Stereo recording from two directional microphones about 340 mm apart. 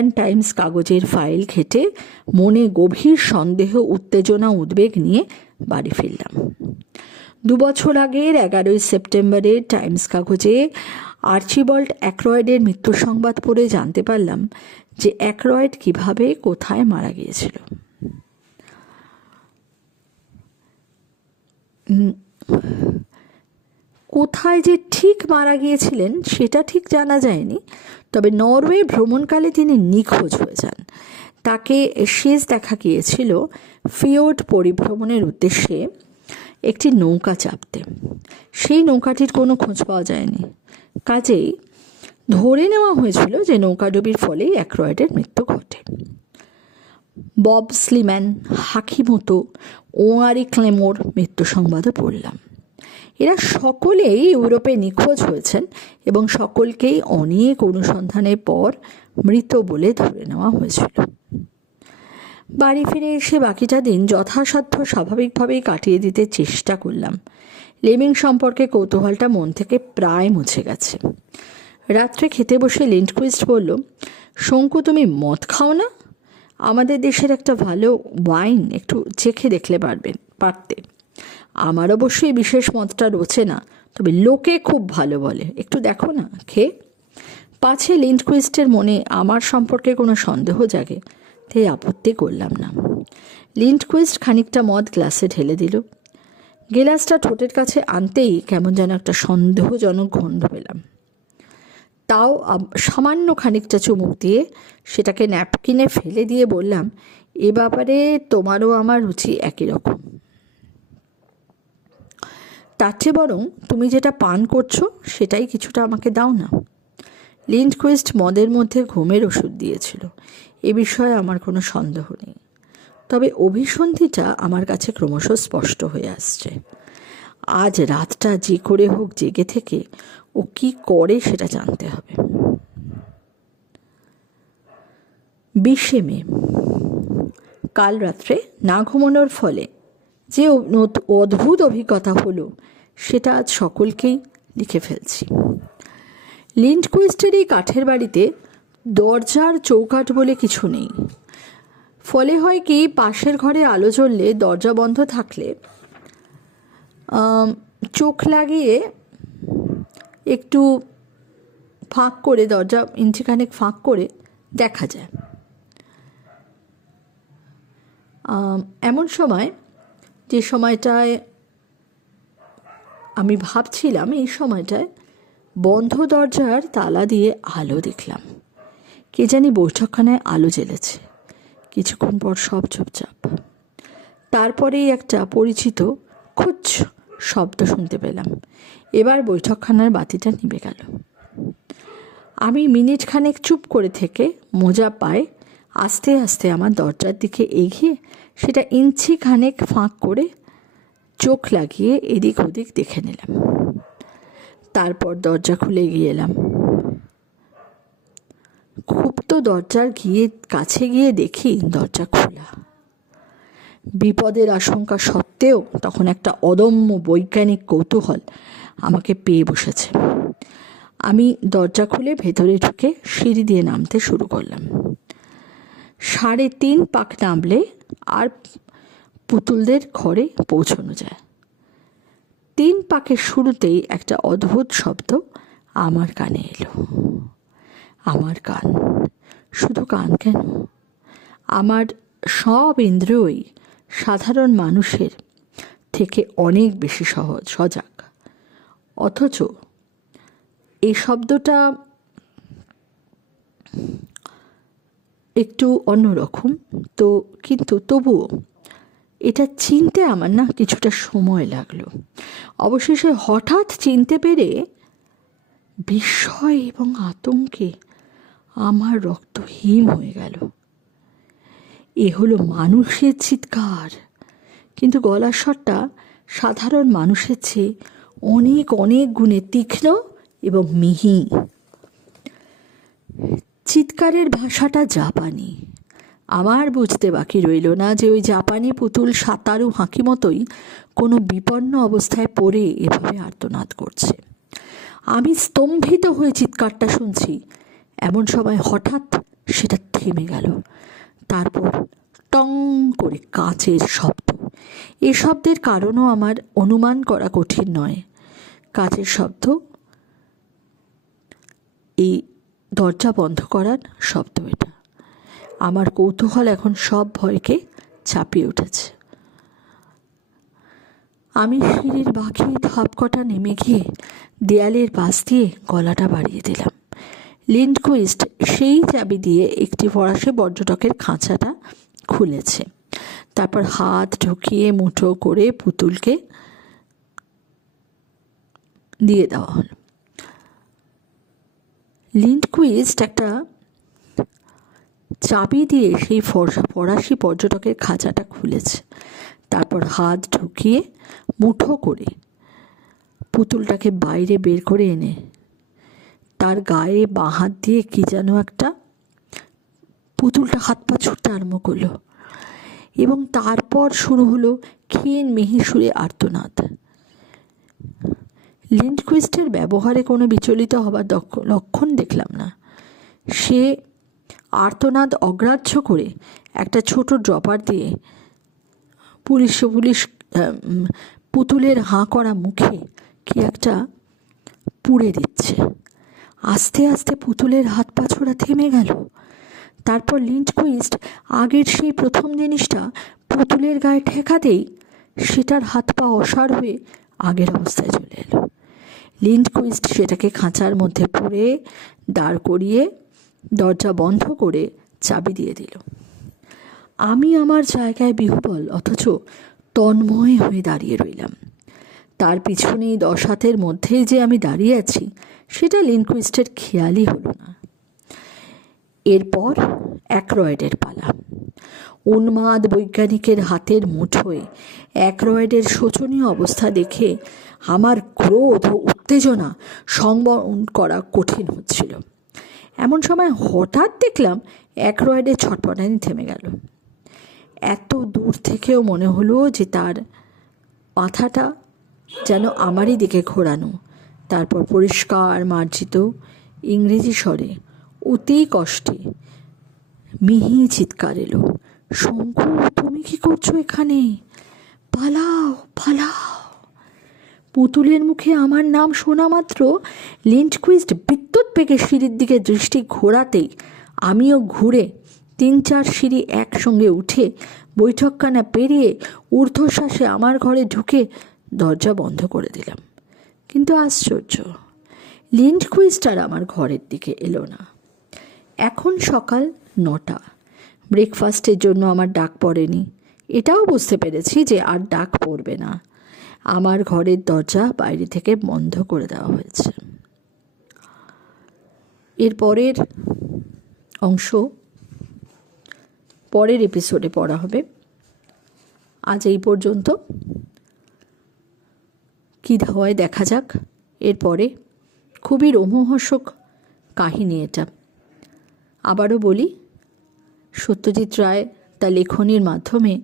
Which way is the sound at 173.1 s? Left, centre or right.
Right.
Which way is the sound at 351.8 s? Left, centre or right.
Right.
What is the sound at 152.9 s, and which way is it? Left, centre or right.
Speech, right.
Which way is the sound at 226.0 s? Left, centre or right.
Right.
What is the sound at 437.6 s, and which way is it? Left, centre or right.
Speech, right.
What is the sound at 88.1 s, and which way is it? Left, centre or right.
Speech, right.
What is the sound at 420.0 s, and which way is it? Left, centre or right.
Speech, right.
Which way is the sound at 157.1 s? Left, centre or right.
Right.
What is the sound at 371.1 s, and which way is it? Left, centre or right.
Speech, right.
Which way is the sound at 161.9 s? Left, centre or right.
Right.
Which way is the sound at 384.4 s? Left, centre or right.
Right.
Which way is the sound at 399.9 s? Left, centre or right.
Right.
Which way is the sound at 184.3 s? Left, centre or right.
Right.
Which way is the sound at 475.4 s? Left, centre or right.
Right.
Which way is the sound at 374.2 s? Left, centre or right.
Right.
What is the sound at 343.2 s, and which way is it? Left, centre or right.
Speech, right.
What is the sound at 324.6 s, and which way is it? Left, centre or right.
Speech, right.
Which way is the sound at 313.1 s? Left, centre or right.
Right.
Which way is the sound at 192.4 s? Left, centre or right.
Right.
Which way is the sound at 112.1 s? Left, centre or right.
Right.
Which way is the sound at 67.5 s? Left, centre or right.
Right.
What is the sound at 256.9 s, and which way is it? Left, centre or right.
Speech, right.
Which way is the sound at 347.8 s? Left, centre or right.
Right.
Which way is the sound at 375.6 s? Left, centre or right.
Right.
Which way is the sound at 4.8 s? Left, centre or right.
Right.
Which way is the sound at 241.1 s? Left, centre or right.
Right.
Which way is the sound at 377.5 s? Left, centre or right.
Right.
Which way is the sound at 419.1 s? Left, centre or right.
Right.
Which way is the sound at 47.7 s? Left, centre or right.
Right.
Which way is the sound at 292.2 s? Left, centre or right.
Right.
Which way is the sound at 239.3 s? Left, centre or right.
Right.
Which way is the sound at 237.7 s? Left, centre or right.
Right.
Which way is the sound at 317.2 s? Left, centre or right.
Right.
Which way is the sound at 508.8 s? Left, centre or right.
Right.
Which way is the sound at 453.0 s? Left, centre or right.
Right.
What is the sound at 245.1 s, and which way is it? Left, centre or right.
Chewing, right.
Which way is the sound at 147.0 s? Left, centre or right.
Right.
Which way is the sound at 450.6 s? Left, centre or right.
Right.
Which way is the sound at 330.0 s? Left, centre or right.
Right.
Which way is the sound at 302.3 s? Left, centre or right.
Right.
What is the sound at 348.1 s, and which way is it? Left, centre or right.
Speech, right.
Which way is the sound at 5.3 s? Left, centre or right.
Right.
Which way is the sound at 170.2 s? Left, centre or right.
Right.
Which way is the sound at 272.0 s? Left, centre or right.
Right.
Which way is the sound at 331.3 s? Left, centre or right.
Right.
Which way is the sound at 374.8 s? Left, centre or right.
Right.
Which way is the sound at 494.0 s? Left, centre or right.
Right.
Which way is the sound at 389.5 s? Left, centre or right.
Right.